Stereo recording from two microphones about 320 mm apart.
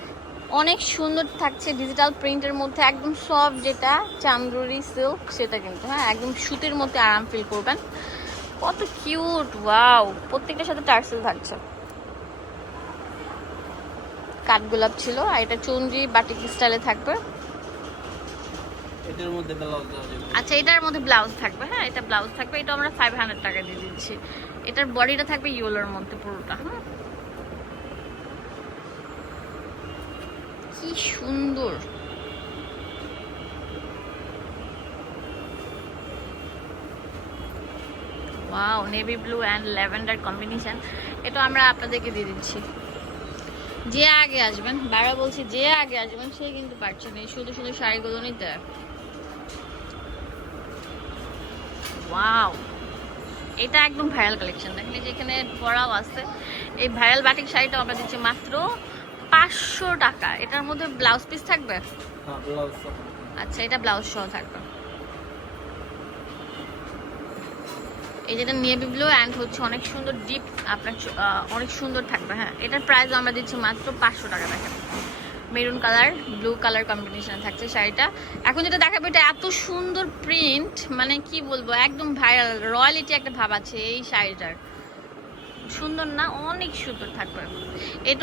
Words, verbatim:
অনেক সুন্দর থাকছে ডিজিটাল প্রিন্টের মধ্যে, একদম সফট যেটা চামড়ি সিল্ক সেটা কিন্তু, হ্যাঁ একদম সুতির মধ্যে আরাম ফিল করবেন। কত কিউট, ওয়াও। প্রত্যেকটার সাথে টার্সেল থাকছে। কাঠগোলাপ ছিল, আর এটা চুনরি বাটিক স্টাইলে থাকবে। এটার মধ্যে ব্লাউজ থাকবে। আচ্ছা এটার মধ্যে ব্লাউজ থাকবে, হ্যাঁ এটা ব্লাউজ থাকবে। এটা আমরা পাঁচশো টাকা দিয়ে দিচ্ছি। এটার বডিটা থাকবে ইয়েলোর মধ্যে পুরোটা। হ্যাঁ কি সুন্দর, wow. Navy blue and lavender combination. এটা আমরা আপনাদেরকে দিয়ে দিচ্ছি। যে আগে আসবেন, বারা বলছি যে আগে আসবেন সে কিন্তু পারছেন এই শুধু শুধু শাড়িগুলো নিতে। ওয়াও, এটা একদম ভাইরাল কালেকশন। দেখেন এই যে এখানে পরাও আছে। এই ভাইরাল বাটিক শাড়িটা আমরা দিচ্ছি মাত্র পাঁচশো টাকা। এটার মধ্যে ব্লাউজ পিস থাকবে। আচ্ছা এটা ব্লাউজ সহ থাকবে। এই যেটা নেভি ব্লু অ্যান্ড হচ্ছে অনেক সুন্দর ডিপ, আপনার অনেক সুন্দর থাকবে। হ্যাঁ এটার প্রাইস আমরা দিচ্ছি মাত্র পাঁচশো টাকা। দেখেন maroon colour blue colour combination থাকছে শাড়িটা। এখন যেটা দেখাবো এটা এত সুন্দর প্রিন্ট, মানে কি বলবো, একদম ভাইরাল রয়্যালিটি একটা ভাব আছে এই শাড়িটার। সুন্দর না, অনেক সুন্দর থাকবে এটা।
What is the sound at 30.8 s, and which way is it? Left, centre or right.
Speech, centre.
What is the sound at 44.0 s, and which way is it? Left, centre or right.
Speech, centre.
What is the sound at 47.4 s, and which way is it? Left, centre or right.
A woman's voice, centre.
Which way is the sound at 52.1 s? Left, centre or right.
Centre.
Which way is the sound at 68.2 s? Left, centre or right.
Centre.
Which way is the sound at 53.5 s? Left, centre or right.
Centre.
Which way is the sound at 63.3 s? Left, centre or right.
Centre.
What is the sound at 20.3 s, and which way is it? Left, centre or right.
A woman's voice, centre.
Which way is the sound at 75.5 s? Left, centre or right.
Centre.